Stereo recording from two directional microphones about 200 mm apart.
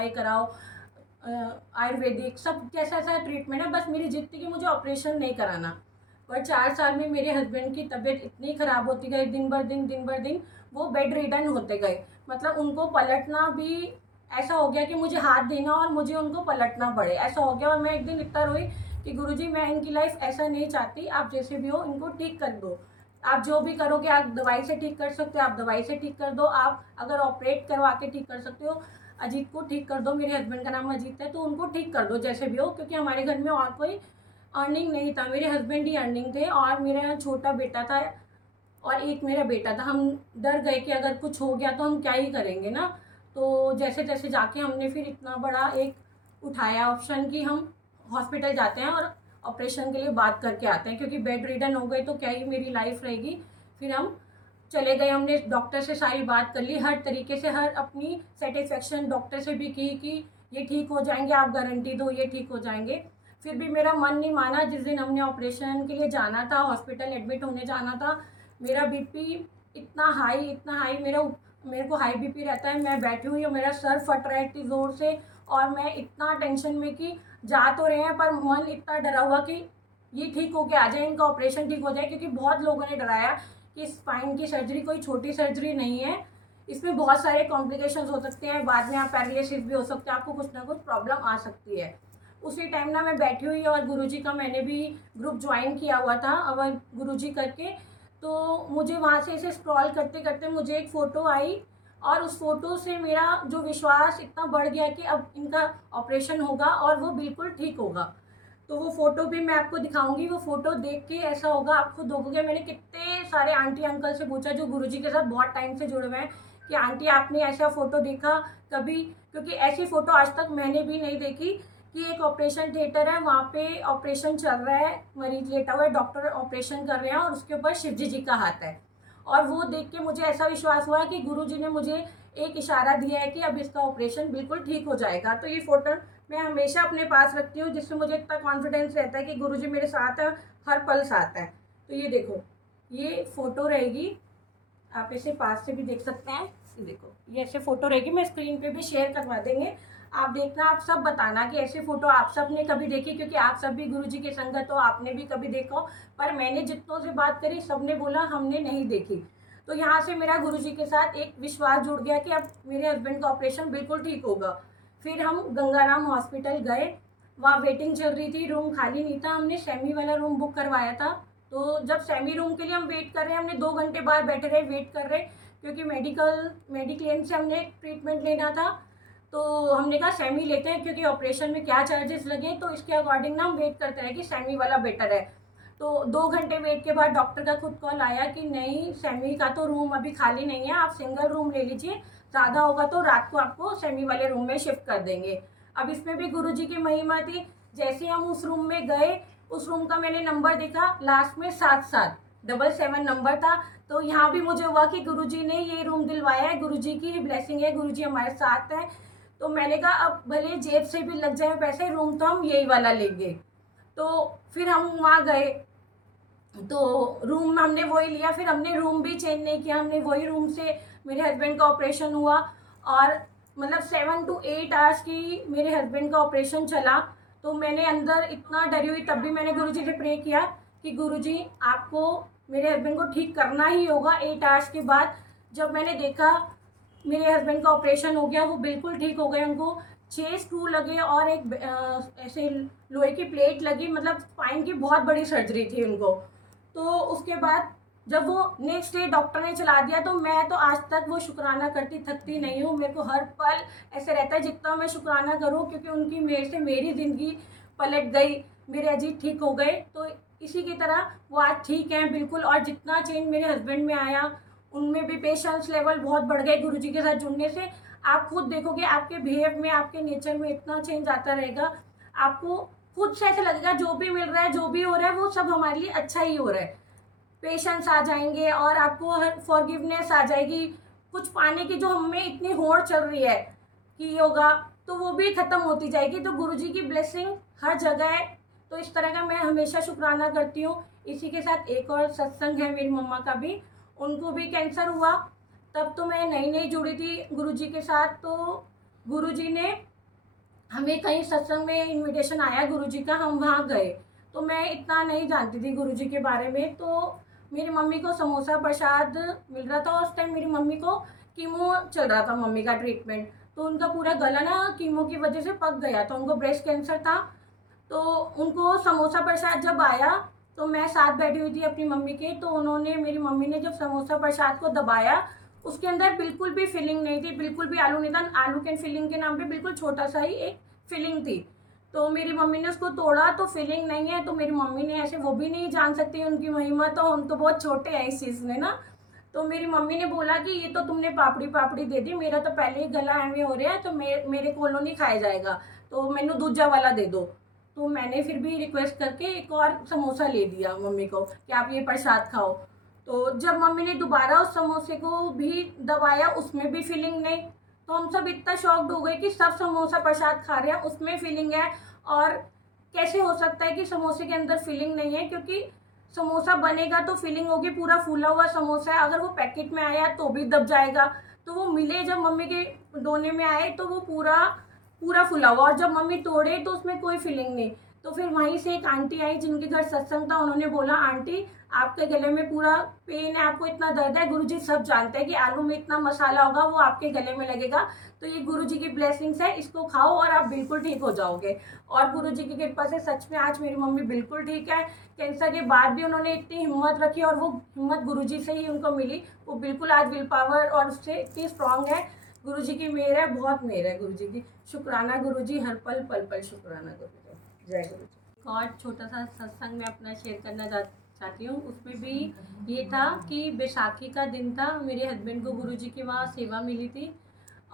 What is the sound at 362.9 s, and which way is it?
A woman's voice, 20° left (ahead or behind).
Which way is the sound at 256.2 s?
20° left (ahead or behind).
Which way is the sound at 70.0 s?
20° left (ahead or behind).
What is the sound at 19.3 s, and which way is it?
A woman's voice, 20° left (ahead or behind).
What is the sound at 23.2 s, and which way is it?
A woman's voice, 20° left (ahead or behind).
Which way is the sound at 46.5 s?
20° left (ahead or behind).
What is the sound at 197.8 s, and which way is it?
A woman's voice, 20° left (ahead or behind).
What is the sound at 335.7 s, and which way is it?
A woman's voice, 20° left (ahead or behind).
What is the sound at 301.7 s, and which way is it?
A woman's voice, 20° left (ahead or behind).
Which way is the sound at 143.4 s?
20° left (ahead or behind).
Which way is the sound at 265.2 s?
20° left (ahead or behind).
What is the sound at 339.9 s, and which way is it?
A woman's voice, 15° left (ahead or behind).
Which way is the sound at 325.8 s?
20° left (ahead or behind).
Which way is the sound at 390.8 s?
20° left (ahead or behind).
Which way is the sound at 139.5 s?
15° left (ahead or behind).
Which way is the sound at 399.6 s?
20° left (ahead or behind).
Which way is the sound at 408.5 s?
20° left (ahead or behind).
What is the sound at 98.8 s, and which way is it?
A woman's voice, 20° left (ahead or behind).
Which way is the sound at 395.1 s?
20° left (ahead or behind).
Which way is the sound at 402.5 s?
20° left (ahead or behind).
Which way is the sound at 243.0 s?
20° left (ahead or behind).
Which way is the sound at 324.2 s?
20° left (ahead or behind).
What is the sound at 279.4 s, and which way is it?
A woman's voice, 20° left (ahead or behind).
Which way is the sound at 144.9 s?
20° left (ahead or behind).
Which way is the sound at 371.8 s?
20° left (ahead or behind).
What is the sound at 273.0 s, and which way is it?
A woman's voice, 20° left (ahead or behind).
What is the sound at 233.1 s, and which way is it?
A woman's voice, 20° left (ahead or behind).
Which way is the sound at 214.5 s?
20° left (ahead or behind).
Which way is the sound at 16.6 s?
20° left (ahead or behind).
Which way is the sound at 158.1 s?
20° left (ahead or behind).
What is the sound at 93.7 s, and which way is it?
A woman's voice, 20° left (ahead or behind).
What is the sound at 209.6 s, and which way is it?
A woman's voice, 20° left (ahead or behind).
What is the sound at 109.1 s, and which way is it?
A woman's voice, 15° left (ahead or behind).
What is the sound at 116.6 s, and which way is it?
A woman's voice, 20° left (ahead or behind).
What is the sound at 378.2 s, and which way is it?
Speech, 20° left (ahead or behind).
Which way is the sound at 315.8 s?
20° left (ahead or behind).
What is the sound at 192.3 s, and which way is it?
A woman's voice, 20° left (ahead or behind).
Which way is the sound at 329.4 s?
20° left (ahead or behind).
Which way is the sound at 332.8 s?
15° left (ahead or behind).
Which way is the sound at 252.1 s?
20° left (ahead or behind).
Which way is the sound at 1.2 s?
20° left (ahead or behind).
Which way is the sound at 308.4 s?
20° left (ahead or behind).